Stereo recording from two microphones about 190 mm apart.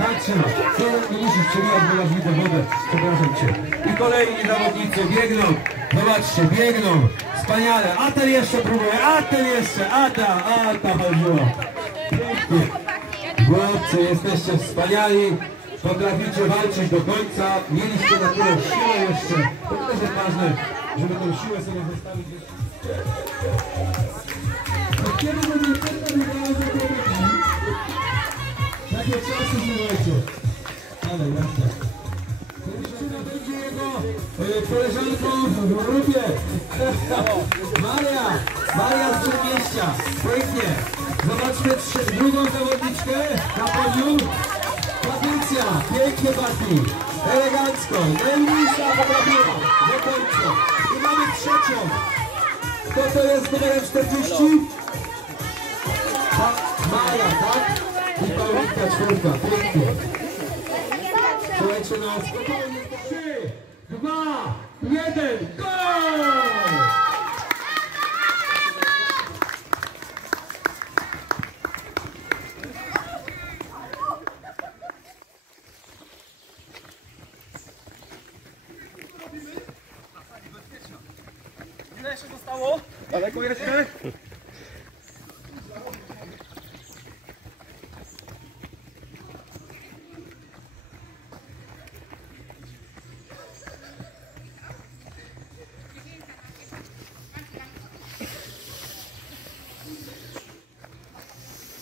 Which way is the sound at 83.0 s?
40° right (ahead or behind).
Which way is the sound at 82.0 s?
5° left (ahead or behind).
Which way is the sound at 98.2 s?
45° right (ahead or behind).